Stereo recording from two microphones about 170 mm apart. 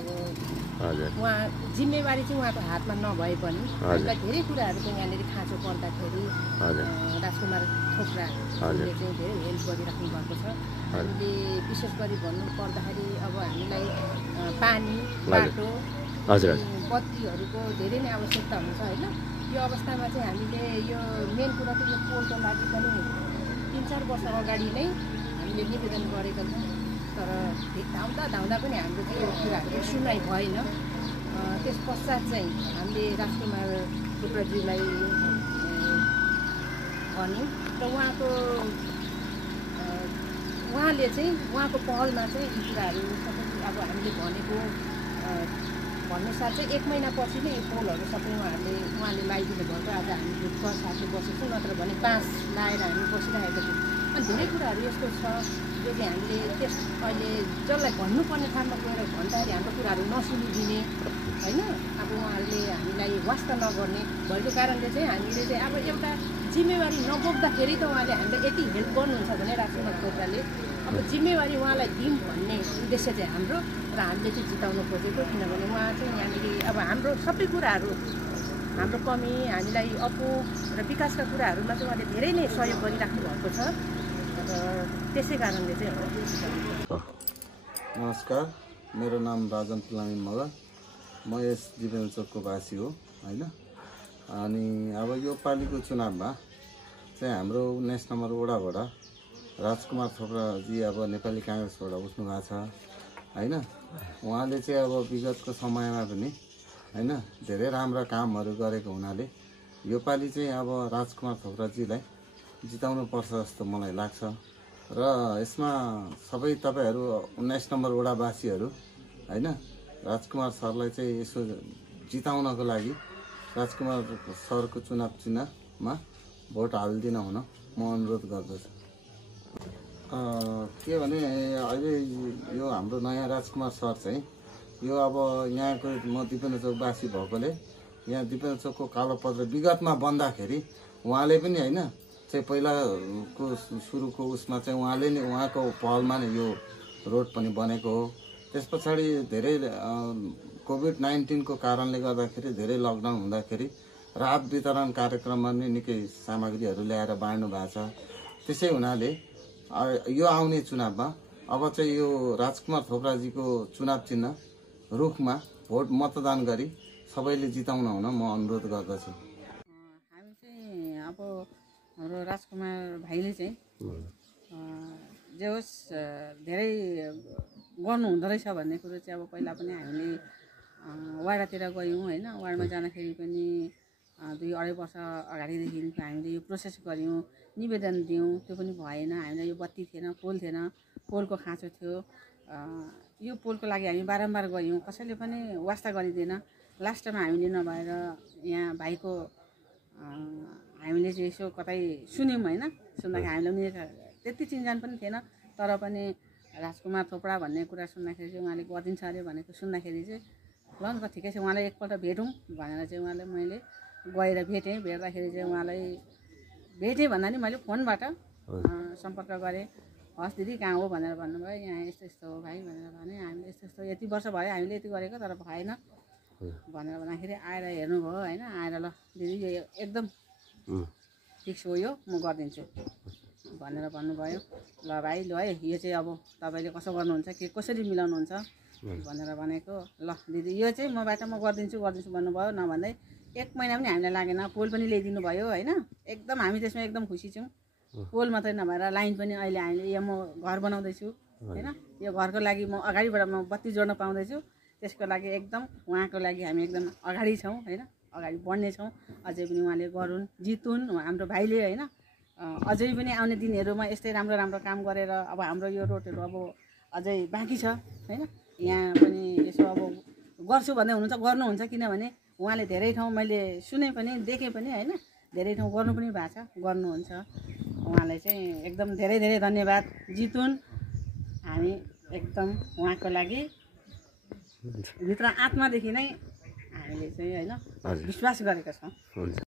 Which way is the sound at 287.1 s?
20° right (ahead or behind).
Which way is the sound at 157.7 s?
10° right (ahead or behind).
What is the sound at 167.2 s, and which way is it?
A man's voice, 30° right (ahead or behind).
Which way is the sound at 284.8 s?
10° right (ahead or behind).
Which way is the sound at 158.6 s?
30° right (ahead or behind).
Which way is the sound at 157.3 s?
35° right (ahead or behind).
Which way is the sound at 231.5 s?
15° right (ahead or behind).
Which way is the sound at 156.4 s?
20° right (ahead or behind).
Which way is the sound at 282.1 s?
25° right (ahead or behind).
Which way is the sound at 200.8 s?
15° right (ahead or behind).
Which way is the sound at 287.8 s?
10° right (ahead or behind).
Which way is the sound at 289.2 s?
Centre (ahead or behind).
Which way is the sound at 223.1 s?
15° right (ahead or behind).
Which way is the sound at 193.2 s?
20° right (ahead or behind).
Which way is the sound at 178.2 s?
20° right (ahead or behind).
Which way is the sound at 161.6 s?
35° right (ahead or behind).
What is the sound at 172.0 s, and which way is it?
Speech, 15° right (ahead or behind).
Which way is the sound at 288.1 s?
20° right (ahead or behind).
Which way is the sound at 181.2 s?
15° right (ahead or behind).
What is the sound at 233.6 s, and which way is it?
Speech, 20° right (ahead or behind).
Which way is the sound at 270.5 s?
25° right (ahead or behind).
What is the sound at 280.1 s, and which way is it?
Speech, 35° right (ahead or behind).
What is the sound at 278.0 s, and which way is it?
Speech, 25° right (ahead or behind).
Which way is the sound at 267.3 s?
25° right (ahead or behind).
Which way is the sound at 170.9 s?
20° right (ahead or behind).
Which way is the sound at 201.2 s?
15° right (ahead or behind).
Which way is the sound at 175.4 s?
15° right (ahead or behind).